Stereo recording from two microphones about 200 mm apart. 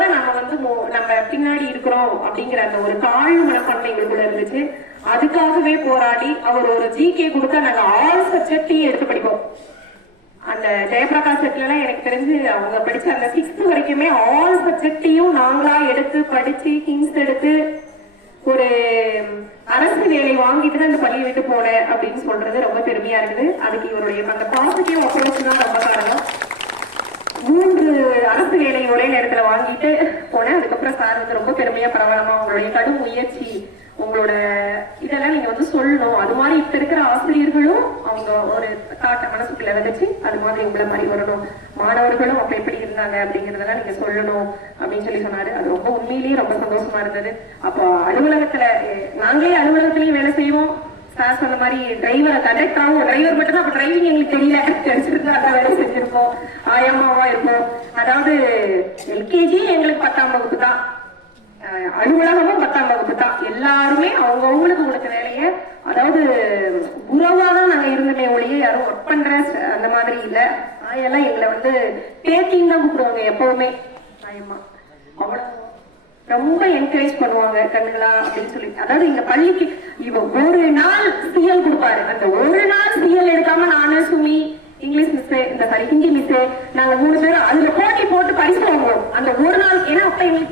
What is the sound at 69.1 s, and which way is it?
A woman's voice, 50° left (ahead or behind).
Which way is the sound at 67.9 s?
50° left (ahead or behind).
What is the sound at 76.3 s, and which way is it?
A woman's voice, 50° left (ahead or behind).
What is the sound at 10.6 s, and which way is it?
A man's voice, 45° left (ahead or behind).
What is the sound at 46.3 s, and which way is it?
A woman's voice, 55° left (ahead or behind).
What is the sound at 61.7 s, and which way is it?
A man's voice, 50° left (ahead or behind).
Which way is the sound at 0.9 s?
45° left (ahead or behind).